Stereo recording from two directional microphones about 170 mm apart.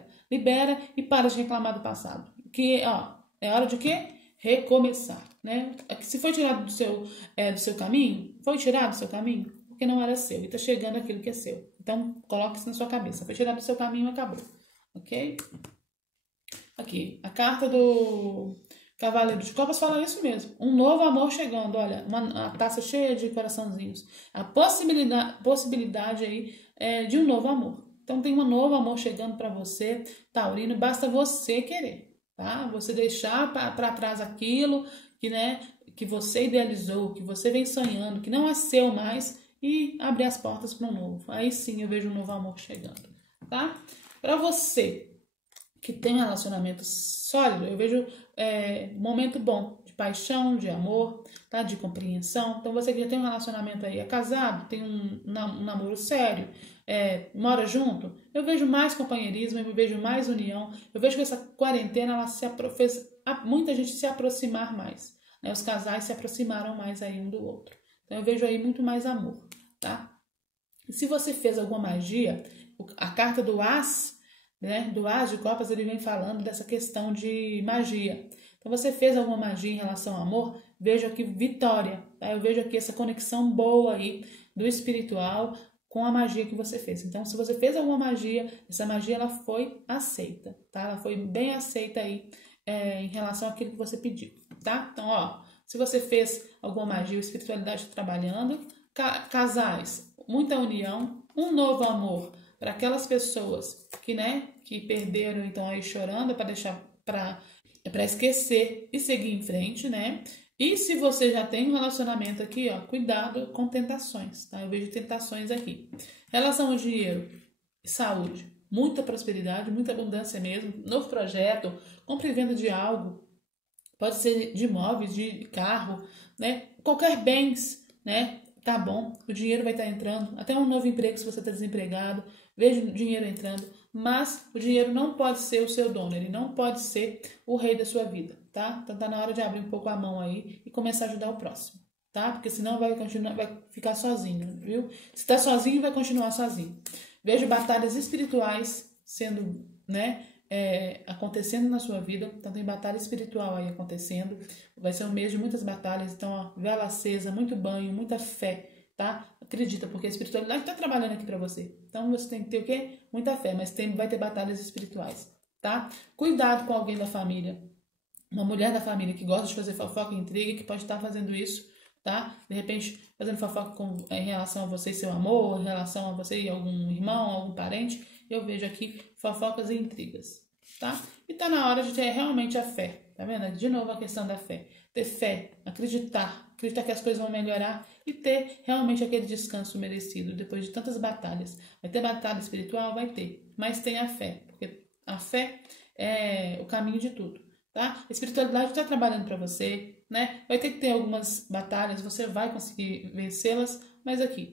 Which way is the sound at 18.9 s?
40° right (ahead or behind).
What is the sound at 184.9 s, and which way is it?
A woman's voice, 40° right (ahead or behind).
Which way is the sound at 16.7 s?
40° right (ahead or behind).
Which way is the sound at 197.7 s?
40° right (ahead or behind).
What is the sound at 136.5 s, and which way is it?
Speech, 40° right (ahead or behind).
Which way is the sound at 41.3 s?
40° right (ahead or behind).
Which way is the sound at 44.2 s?
35° right (ahead or behind).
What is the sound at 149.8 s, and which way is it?
Speech, 40° right (ahead or behind).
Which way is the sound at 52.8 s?
40° right (ahead or behind).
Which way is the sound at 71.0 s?
40° right (ahead or behind).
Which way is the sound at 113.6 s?
40° right (ahead or behind).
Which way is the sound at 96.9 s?
40° right (ahead or behind).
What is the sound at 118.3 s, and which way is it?
Speech, 40° right (ahead or behind).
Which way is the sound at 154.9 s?
35° right (ahead or behind).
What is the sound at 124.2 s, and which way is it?
A woman's voice, 40° right (ahead or behind).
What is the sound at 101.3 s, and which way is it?
Speech, 35° right (ahead or behind).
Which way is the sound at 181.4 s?
35° right (ahead or behind).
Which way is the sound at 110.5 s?
35° right (ahead or behind).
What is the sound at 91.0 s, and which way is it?
Speech, 40° right (ahead or behind).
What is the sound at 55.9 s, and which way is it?
Speech, 40° right (ahead or behind).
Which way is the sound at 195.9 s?
35° right (ahead or behind).